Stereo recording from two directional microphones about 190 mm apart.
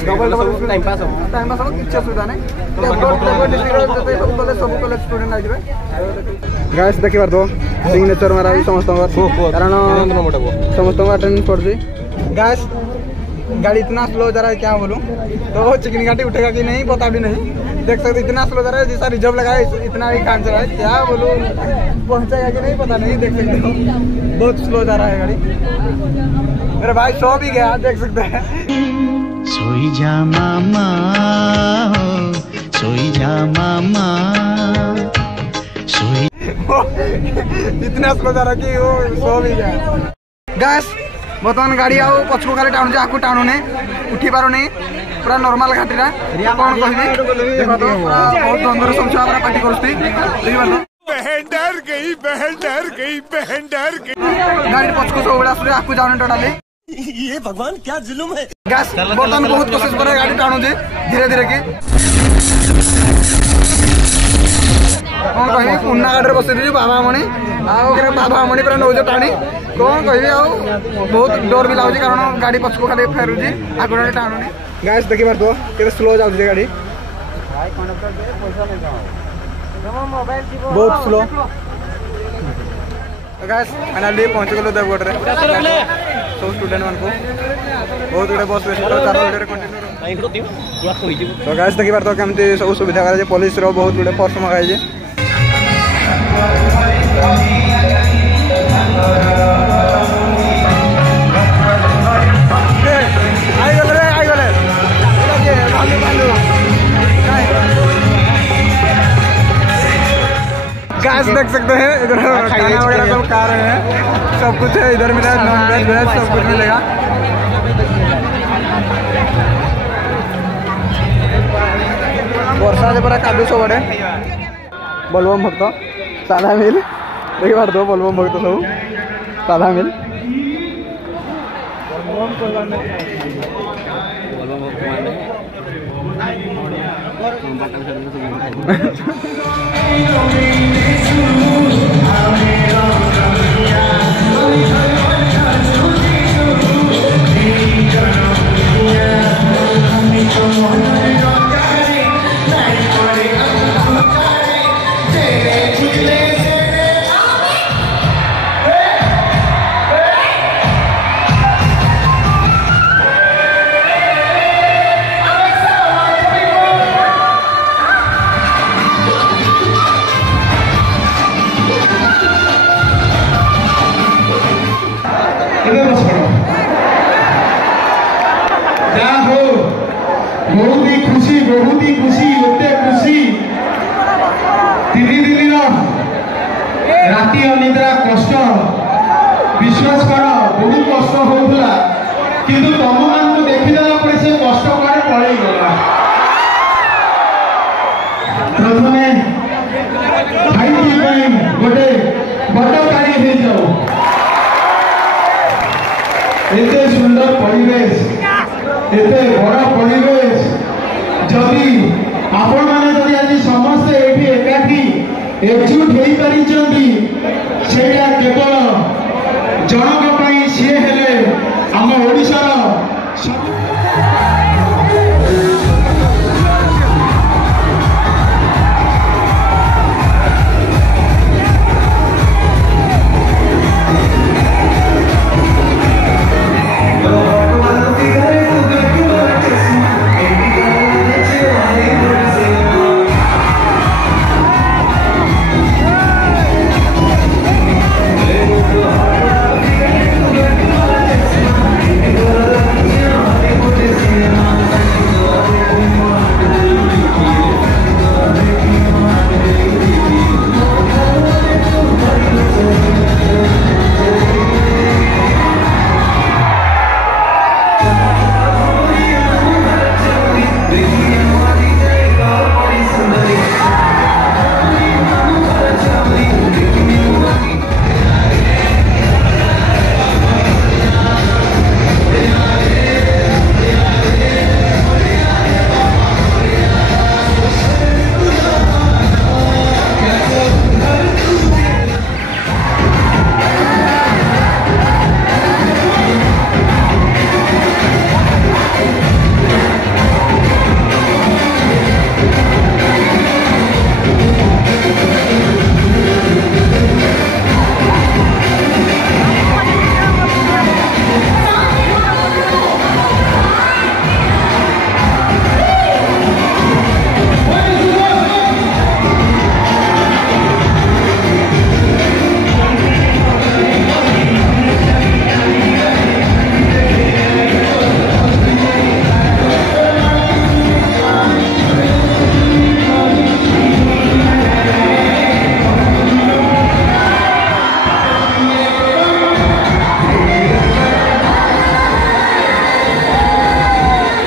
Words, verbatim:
Double double time pass हो time pass हो किछ सुविधा नै सब कॉलेज सब कॉलेज स्टूडेंट आइबे गाइस देखि बार दो सिग्नेचर मारा समस्त कारण समस्त अटेंडेंस पड़जी गाइस गाड़ी इतना स्लो जा रहा है क्या बोलूं तो चिकनी घाटी उठेगा कि नहीं पता भी नहीं देख सकते इतना स्लो जा रहा है जैसा रिजर्व लगा है इतना ही काम चल रहा है क्या बोलूं पहुंचेगा कि नहीं पता नहीं देख सकते हो बहुत स्लो जा रहा है गाड़ी मेरे भाई सो भी गया देख सकते हैं सोई जा मामा सोई जा मामा सोई इतना स्लो जा रहा कि वो सो भी गया गाइस बर्तमान गाड़ी आओ पछको खाली टाउन जाकू टाउन ने उठी पारो नहीं पूरा नॉर्मल घाटीरा कौन कहबी देखो तो बहुत अंदर समझा हमरा पार्टी करस्ती देखि बार बहन डर गई बहन डर गई बहन डर गई गाड़ी पछको सब उड़ा सुरे आकू जाने टोटाली ये भगवान क्या जुल्म है गैस बर्तमान बहुत कोशिश करे गाड़ी टाउन जे धीरे धीरे के कौन कहबी पुन्ना गाड़ी रे बसे दी बाबा मणी आओ करे बाबा मणी पर नौ जे टाणी कौन कहबी आओ बहुत डर भी लागुची कारण गाड़ी पछको खाली फेरुची आगुडा टाणुनी गाइस देखि बार तो केते स्लो जाउची गाड़ी भाई कंडक्टर दे पैसा नै जाओ जमा मोबाइल जीवो बहुत स्लो गाइस फाइनली पहुंच गेलो देवगढ़ रे सब स्टूडेंट मान को बहुत गुडे बस पे चार वीडियो रे कंटिन्यू तो गाइस देखि बार तो केमती सब सुविधा करे पुलिस रो बहुत गुडे फोर्स मगाई जे आई गले रे आई गले के भालू भालू गाइस देख सकते हैं इधर खाना वगैरह सब खा रहे हैं सब कुछ है इधर मिला नॉन वेज वेज सब कुछ मिलेगा वर्षा जे पूरा कादू सब बड़े बोलबम भक्त सादा मिल देखि बार दो बोलबम भक्त सब सादा मिल बोलबम कोला ने बोलबम भक्त माने बहुत ही खुशी बहुत ही खुशी होते खुशी तीन दिन राति अनिद्रा कष्ट विश्वास कर बहुत कष्ट होता किंतु तुम मान देखीदेला से कष्ट करे पलि गला। प्रथमे भाई गोटे बड़ ताली हो जाओ। एते सुंदर परिवेश एते बड़ परिवेश जदि आपण माने जदि आज समस्ते एठी एकाठी एकजुट होई परिचंदी सेटा केवल जनक पई सी हेले आम ओडिशार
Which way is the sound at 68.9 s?
5° left (ahead or behind).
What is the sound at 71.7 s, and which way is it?
Speech, 5° left (ahead or behind).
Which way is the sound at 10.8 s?
Centre (ahead or behind).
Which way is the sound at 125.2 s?
10° left (ahead or behind).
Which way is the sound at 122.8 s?
Centre (ahead or behind).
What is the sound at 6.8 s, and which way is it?
Speech, 10° left (ahead or behind).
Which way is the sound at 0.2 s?
20° left (ahead or behind).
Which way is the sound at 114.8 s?
10° right (ahead or behind).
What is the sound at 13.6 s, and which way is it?
A man's voice, centre (ahead or behind).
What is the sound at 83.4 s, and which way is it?
Speech, centre (ahead or behind).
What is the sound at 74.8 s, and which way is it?
Speech, 45° right (ahead or behind).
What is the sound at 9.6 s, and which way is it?
Speech, 15° left (ahead or behind).